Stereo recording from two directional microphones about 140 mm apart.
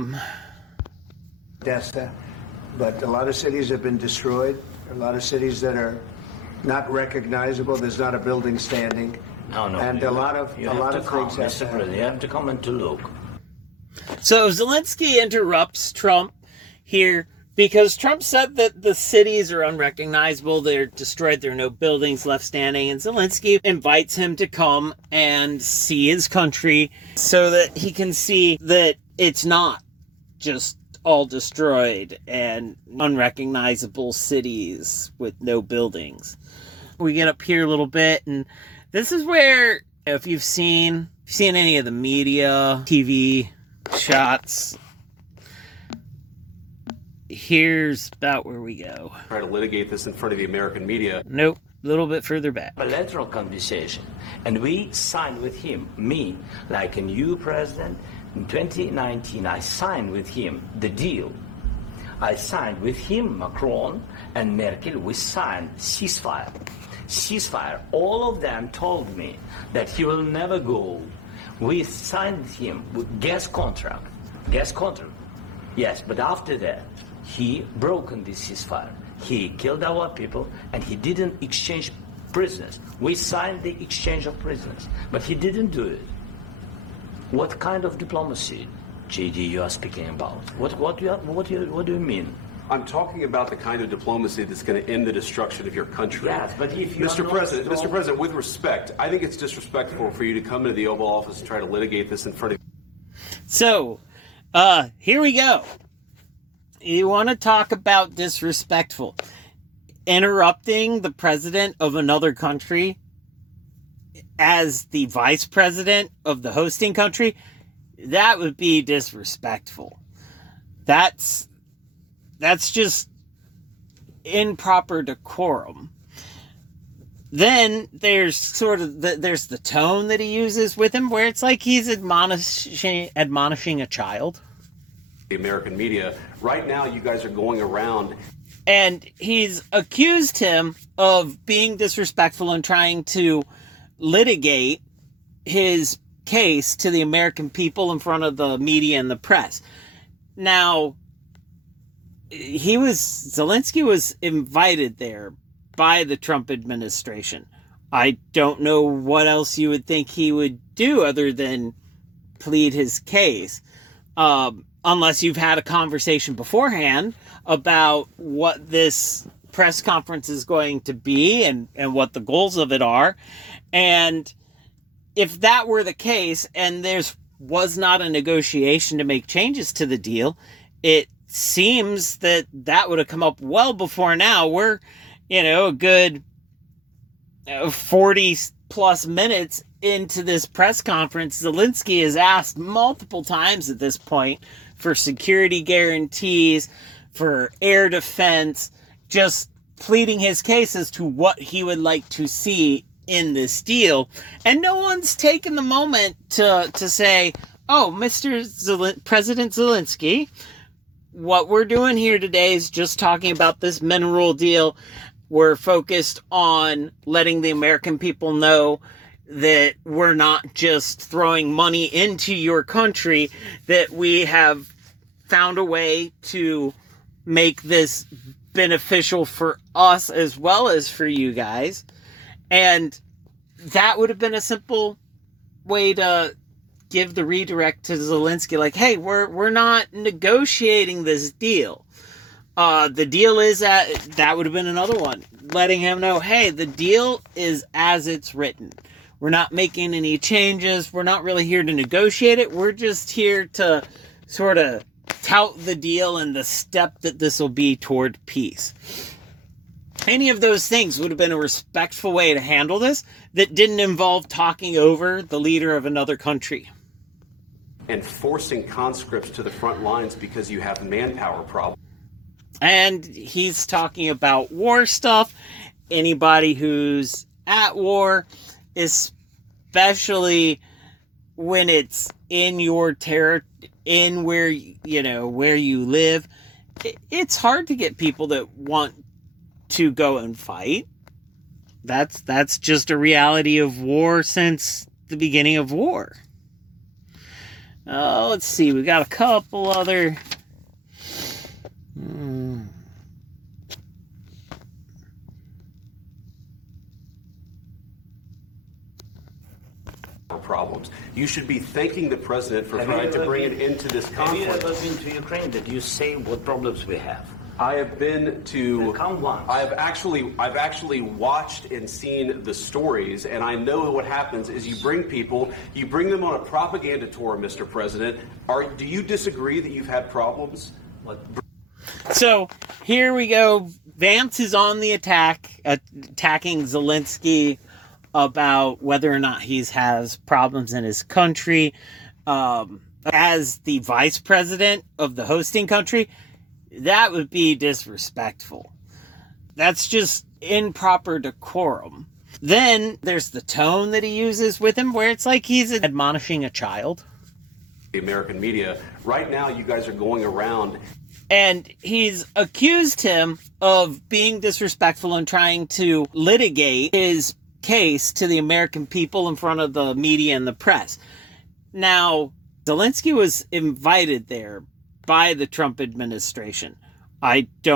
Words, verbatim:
Odessa, but a lot of cities have been destroyed. A lot of cities that are not recognizable. There's not a building standing. No, no. And a lot of a lot of things have to happen. You have to come and to look. So Zelensky interrupts Trump here because Trump said that the cities are unrecognizable. They're destroyed. There are no buildings left standing. And Zelensky invites him to come and see his country so that he can see that it's not just all destroyed and unrecognizable cities with no buildings. We get up here a little bit, and this is where, if you've seen, if you've seen any of the media, T V shots, here's about where we go. Try to litigate this in front of the American media. Nope. A little bit further back. Bilateral conversation. And we signed with him, me, like a new president. In twenty nineteen, I signed with him the deal. I signed with him, Macron and Merkel, we signed ceasefire. Ceasefire. All of them told me that he will never go. We signed with him with gas contract. Gas contract. Yes, but after that, he broken this ceasefire. He killed our people, and he didn't exchange prisoners. We signed the exchange of prisoners, but he didn't do it. What kind of diplomacy, J D, you are speaking about? What, what, do you, what, do you, what do you mean? I'm talking about the kind of diplomacy that's going to end the destruction of your country. Yes, but if you Mister President, Mister President, with respect, I think it's disrespectful for you to come into the Oval Office and try to litigate this in front of. So, uh, here we go. You want to talk about disrespectful? Interrupting the president of another country as the vice president of the hosting country, that would be disrespectful. That's that's just improper decorum. Then there's sort of the, there's the tone that he uses with him, where it's like he's admonishing admonishing a child. The American media right now, you guys are going around, and he's accused him of being disrespectful and trying to litigate his case to the American people in front of the media and the press. Now, he was, Zelensky was invited there by the Trump administration. I don't know what else you would think he would do other than plead his case. Um, unless you've had a conversation beforehand about what this press conference is going to be and, and what the goals of it are. And if that were the case, and there's was not a negotiation to make changes to the deal, it seems that that would have come up well before now. We're, you know, a good forty plus minutes into this press conference. Zelensky has asked multiple times at this point for security guarantees, for air defense, just pleading his case as to what he would like to see in this deal, and no one's taken the moment to to say, oh, Mister Zel- President Zelensky, what we're doing here today is just talking about this mineral deal. We're focused on letting the American people know that we're not just throwing money into your country, that we have found a way to make this beneficial for us as well as for you guys. And that would have been a simple way to give the redirect to Zelensky, like, hey, we're we're not negotiating this deal. Uh, the deal is at, that would have been another one, letting him know, hey, the deal is as it's written. We're not making any changes. We're not really here to negotiate it. We're just here to sort of tout the deal and the step that this will be toward peace. Any of those things would have been a respectful way to handle this that didn't involve talking over the leader of another country. And forcing conscripts to the front lines because you have manpower problems. And he's talking about war stuff. Anybody who's at war, especially when it's in your terror, in where, you know, where you live, it's hard to get people that want to go and fight. That's that's just a reality of war since the beginning of war. Uh, let's see, we got a couple other. Hmm. Problems. You should be thanking the president for trying to bring it into this conflict. Have you ever been to Ukraine? Did you say what problems we have? I have been to. Come once. I've actually, I've actually watched and seen the stories, and I know what happens is you bring people, you bring them on a propaganda tour, Mister President. Are do you disagree that you've had problems? What? So here we go. Vance is on the attack, uh, attacking Zelensky about whether or not he has problems in his country. Um, as the vice president of the hosting country, that would be disrespectful. That's just improper decorum. Then there's the tone that he uses with him, where it's like he's admonishing a child. The American media, right now you guys are going around. And he's accused him of being disrespectful and trying to litigate his case to the American people in front of the media and the press. Now, Zelensky was invited there by the Trump administration. I don't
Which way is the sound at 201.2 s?
50° right (ahead or behind).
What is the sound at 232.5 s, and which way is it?
Speech, 15° left (ahead or behind).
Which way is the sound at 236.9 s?
30° left (ahead or behind).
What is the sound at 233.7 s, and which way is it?
Speech, 40° left (ahead or behind).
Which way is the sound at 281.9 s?
40° right (ahead or behind).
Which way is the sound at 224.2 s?
60° left (ahead or behind).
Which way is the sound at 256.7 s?
35° right (ahead or behind).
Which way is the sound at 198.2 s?
10° right (ahead or behind).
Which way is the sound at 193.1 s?
40° right (ahead or behind).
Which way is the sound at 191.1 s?
10° left (ahead or behind).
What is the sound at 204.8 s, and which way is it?
Speech, 40° right (ahead or behind).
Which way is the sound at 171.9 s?
5° right (ahead or behind).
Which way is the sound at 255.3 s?
Centre (ahead or behind).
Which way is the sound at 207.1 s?
10° left (ahead or behind).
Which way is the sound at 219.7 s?
35° left (ahead or behind).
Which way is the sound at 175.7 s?
20° right (ahead or behind).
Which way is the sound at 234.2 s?
20° left (ahead or behind).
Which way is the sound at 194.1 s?
20° right (ahead or behind).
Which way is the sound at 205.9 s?
30° right (ahead or behind).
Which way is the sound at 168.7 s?
5° left (ahead or behind).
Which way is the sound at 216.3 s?
10° left (ahead or behind).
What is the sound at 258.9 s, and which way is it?
Gasp, 25° right (ahead or behind).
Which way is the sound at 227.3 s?
30° left (ahead or behind).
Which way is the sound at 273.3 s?
35° right (ahead or behind).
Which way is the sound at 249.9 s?
20° right (ahead or behind).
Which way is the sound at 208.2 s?
Centre (ahead or behind).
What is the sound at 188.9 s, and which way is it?
Speech, 5° right (ahead or behind).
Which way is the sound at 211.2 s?
Centre (ahead or behind).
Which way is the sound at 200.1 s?
40° right (ahead or behind).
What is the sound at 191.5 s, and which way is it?
Speech, 10° right (ahead or behind).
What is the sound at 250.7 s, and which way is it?
Speech, 35° right (ahead or behind).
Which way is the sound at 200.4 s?
20° right (ahead or behind).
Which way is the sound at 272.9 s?
15° left (ahead or behind).